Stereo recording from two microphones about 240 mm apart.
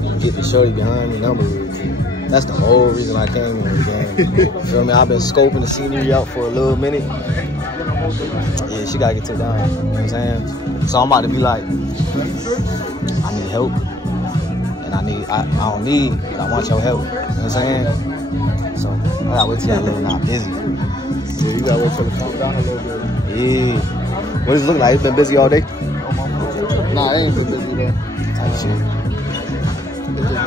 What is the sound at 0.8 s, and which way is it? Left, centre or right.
Speech, left.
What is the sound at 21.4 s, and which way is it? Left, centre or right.
Speech, centre.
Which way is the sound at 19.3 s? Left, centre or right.
Centre.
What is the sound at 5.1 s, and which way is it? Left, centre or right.
Speech, centre.